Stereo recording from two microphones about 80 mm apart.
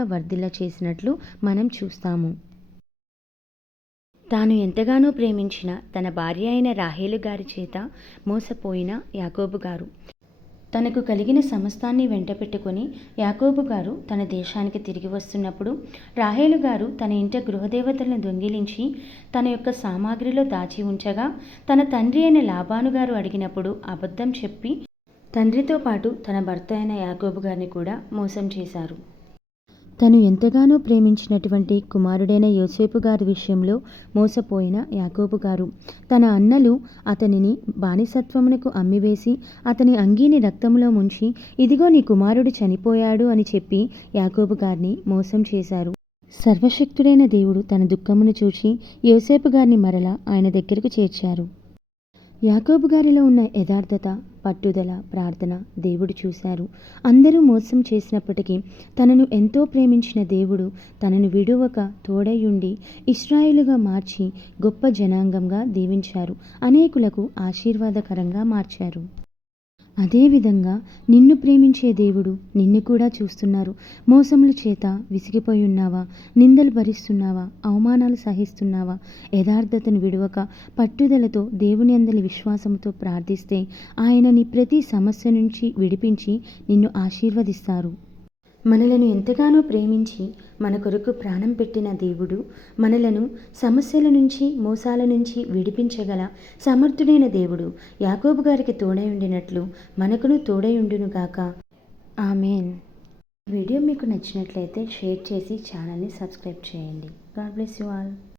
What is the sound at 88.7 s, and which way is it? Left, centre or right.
A woman's voice, left.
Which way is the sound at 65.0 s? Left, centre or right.
Left.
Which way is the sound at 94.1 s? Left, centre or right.
Left.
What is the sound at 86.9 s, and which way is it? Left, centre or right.
A woman's voice, left.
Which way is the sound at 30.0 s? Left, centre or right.
Left.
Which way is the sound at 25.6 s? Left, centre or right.
Centre.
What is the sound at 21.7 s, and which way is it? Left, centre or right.
A woman's voice, left.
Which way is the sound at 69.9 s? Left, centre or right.
Left.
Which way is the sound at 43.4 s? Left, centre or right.
Left.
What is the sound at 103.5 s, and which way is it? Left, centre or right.
A woman's voice, left.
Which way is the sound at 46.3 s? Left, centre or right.
Left.